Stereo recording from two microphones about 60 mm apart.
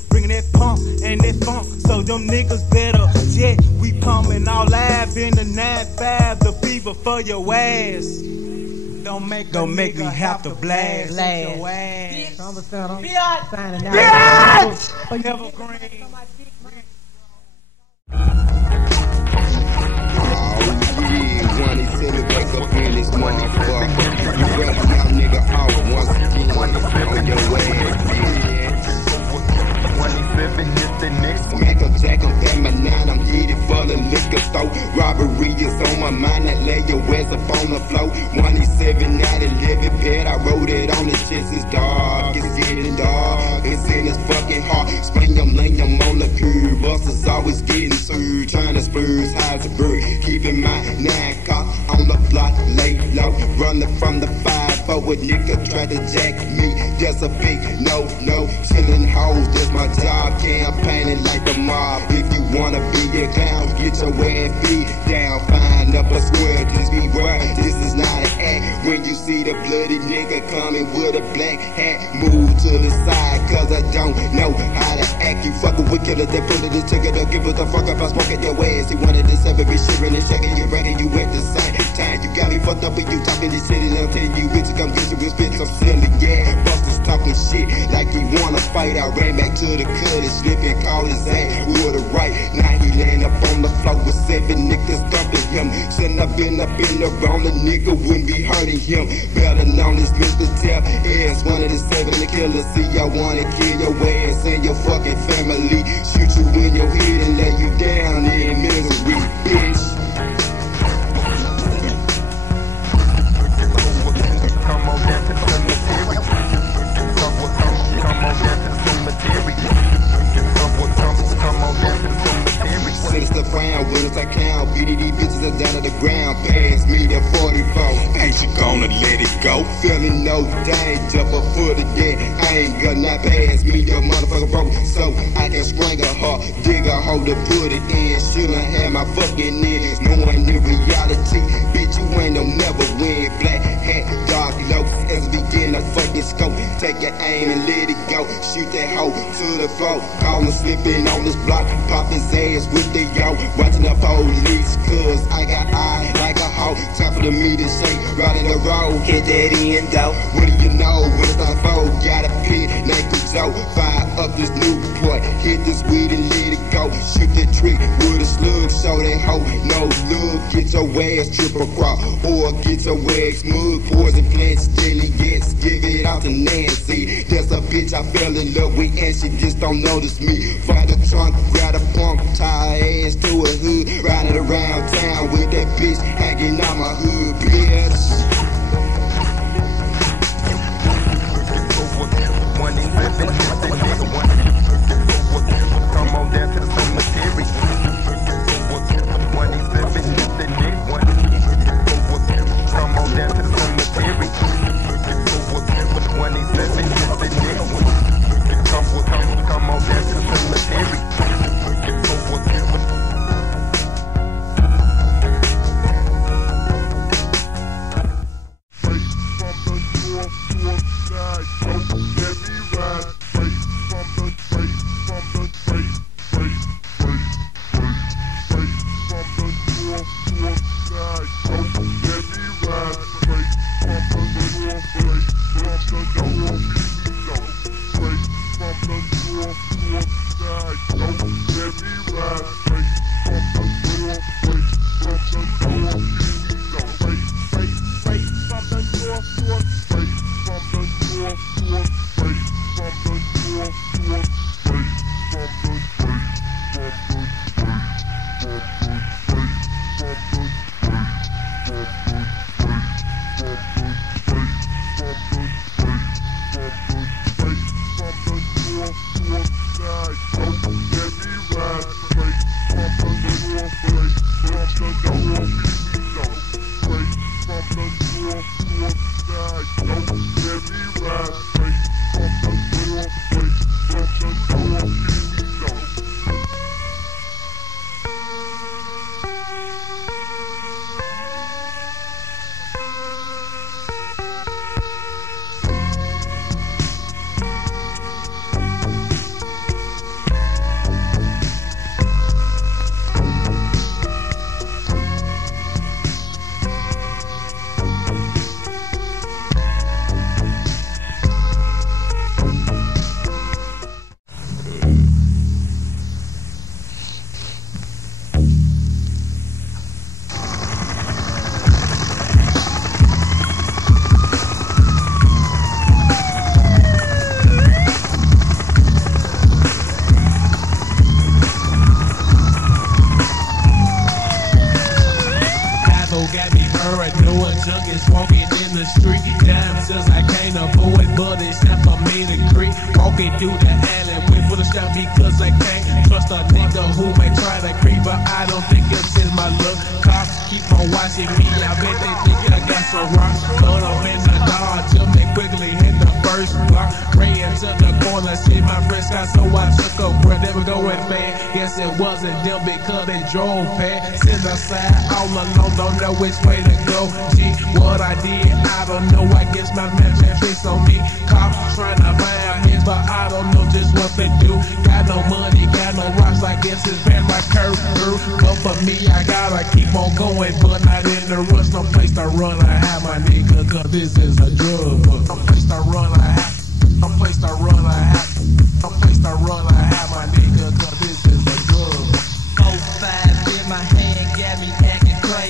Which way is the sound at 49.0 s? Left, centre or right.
Left.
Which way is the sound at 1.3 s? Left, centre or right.
Left.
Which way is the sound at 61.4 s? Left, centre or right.
Left.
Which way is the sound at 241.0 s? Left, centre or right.
Left.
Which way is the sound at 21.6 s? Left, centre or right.
Left.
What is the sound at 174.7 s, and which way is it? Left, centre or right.
Music, left.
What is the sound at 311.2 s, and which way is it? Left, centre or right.
Music, left.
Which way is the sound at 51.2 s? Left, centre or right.
Left.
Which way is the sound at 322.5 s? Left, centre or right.
Left.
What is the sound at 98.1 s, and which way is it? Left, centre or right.
Music, left.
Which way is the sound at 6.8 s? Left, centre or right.
Left.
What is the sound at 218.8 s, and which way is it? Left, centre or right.
Music, left.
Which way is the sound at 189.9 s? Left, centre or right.
Left.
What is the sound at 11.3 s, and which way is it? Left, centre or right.
Speech, left.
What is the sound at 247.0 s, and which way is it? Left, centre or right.
Music, left.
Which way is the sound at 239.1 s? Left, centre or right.
Left.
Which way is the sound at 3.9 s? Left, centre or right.
Left.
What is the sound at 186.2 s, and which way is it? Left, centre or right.
Music, left.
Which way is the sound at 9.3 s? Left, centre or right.
Left.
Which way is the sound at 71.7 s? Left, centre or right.
Left.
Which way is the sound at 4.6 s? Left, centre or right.
Left.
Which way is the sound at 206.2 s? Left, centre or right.
Left.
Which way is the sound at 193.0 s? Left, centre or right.
Left.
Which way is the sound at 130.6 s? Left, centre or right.
Left.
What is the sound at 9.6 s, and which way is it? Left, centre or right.
Speech, left.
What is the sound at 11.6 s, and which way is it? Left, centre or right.
Speech, left.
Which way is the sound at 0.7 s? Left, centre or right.
Left.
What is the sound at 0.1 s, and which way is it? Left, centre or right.
Music, left.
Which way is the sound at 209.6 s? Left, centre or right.
Left.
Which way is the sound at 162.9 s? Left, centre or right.
Left.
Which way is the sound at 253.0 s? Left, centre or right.
Left.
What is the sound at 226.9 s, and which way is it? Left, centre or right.
Music, left.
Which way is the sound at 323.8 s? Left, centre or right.
Left.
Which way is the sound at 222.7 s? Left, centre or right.
Left.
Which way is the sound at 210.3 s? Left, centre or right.
Left.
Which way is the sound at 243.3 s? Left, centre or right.
Left.